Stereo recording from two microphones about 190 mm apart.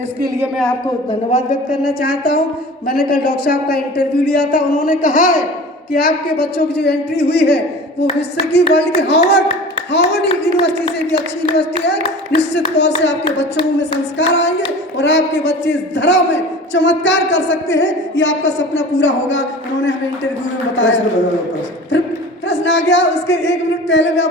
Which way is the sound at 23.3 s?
65° left (ahead or behind).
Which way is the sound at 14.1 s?
70° left (ahead or behind).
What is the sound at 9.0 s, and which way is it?
Speech, 60° left (ahead or behind).